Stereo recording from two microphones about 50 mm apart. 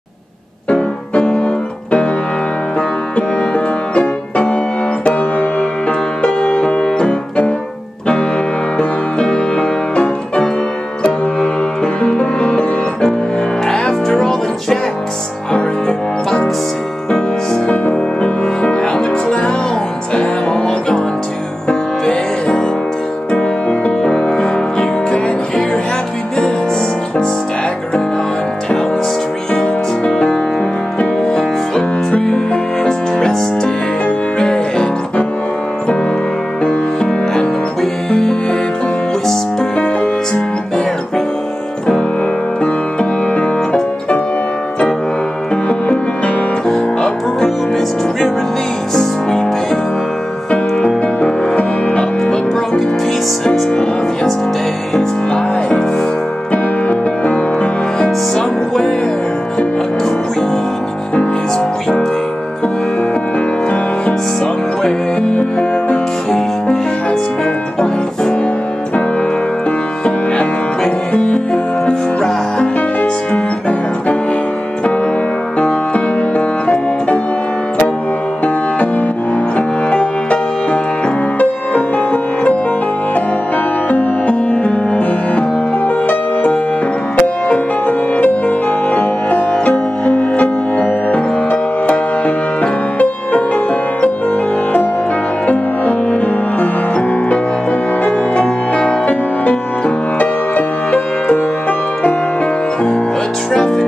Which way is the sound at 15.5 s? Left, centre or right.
Centre.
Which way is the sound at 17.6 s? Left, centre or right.
Left.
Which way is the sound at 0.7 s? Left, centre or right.
Left.